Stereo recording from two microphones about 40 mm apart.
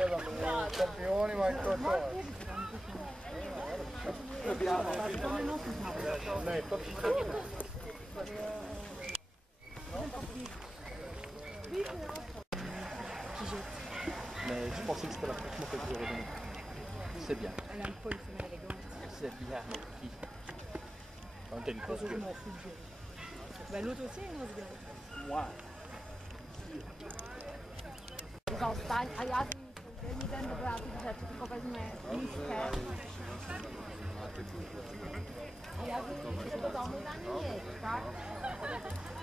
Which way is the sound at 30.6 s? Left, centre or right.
Left.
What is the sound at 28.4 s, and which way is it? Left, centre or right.
Speech, centre.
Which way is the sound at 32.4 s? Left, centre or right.
Centre.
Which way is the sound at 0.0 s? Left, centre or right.
Right.